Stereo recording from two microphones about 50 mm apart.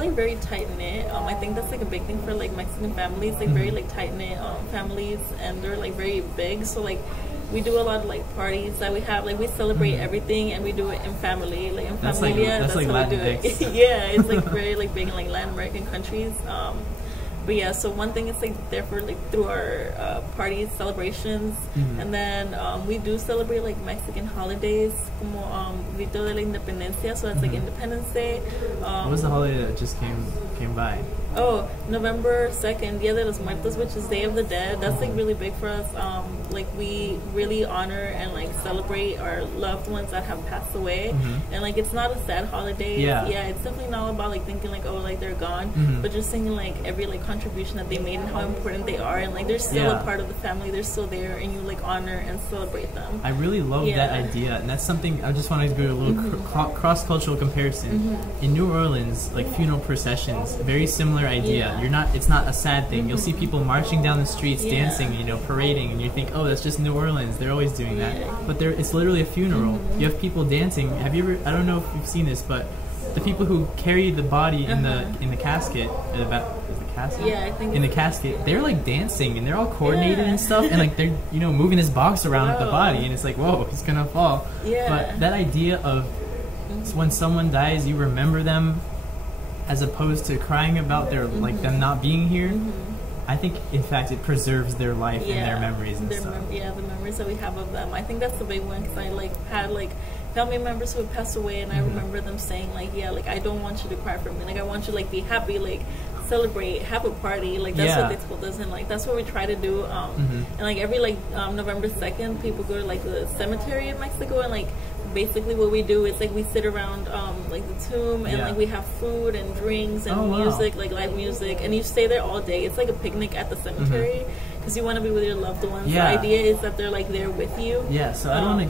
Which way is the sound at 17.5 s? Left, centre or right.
Centre.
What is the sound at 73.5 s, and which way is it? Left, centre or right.
Speech, right.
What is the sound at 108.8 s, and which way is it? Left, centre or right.
Speech, centre.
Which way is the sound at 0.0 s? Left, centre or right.
Centre.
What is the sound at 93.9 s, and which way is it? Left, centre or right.
Speech, right.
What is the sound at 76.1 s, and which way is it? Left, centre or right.
Speech, right.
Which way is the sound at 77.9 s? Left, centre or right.
Right.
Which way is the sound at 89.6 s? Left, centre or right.
Right.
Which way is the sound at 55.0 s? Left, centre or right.
Right.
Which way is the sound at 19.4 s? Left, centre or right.
Centre.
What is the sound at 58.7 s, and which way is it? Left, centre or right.
Speech, right.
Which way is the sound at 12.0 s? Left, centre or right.
Right.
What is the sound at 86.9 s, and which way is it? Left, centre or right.
Speech, right.